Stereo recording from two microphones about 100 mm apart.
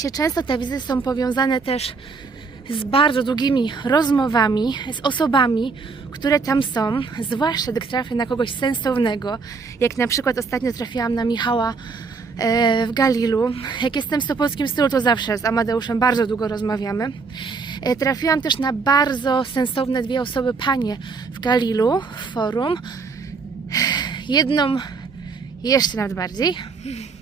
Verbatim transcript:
Często te wizyty są powiązane też z bardzo długimi rozmowami z osobami, które tam są, zwłaszcza gdy trafię na kogoś sensownego, jak na przykład ostatnio trafiłam na Michała e, w Galilu. Jak jestem w Sopockim Stylu, to zawsze z Amadeuszem bardzo długo rozmawiamy. E, trafiłam też na bardzo sensowne dwie osoby, panie w Galilu, w forum. Jedną jeszcze nawet bardziej.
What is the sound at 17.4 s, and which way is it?
Speech, 50° left (ahead or behind).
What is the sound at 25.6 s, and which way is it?
Speech, 40° left (ahead or behind).